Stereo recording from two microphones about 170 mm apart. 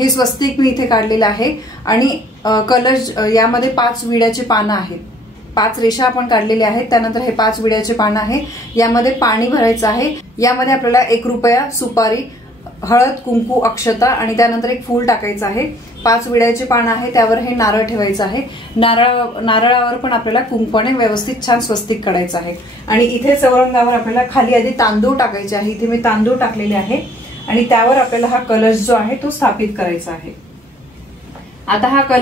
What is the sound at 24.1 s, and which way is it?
Speech, 15° left (ahead or behind).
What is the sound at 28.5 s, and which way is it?
A woman's voice, 15° left (ahead or behind).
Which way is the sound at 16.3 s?
20° left (ahead or behind).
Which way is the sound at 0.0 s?
25° left (ahead or behind).